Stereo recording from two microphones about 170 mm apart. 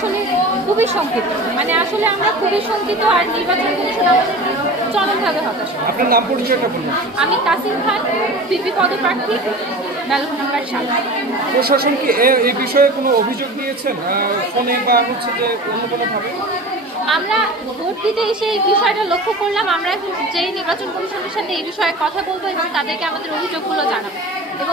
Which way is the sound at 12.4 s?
60° right (ahead or behind).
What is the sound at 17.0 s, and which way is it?
A woman's voice, centre (ahead or behind).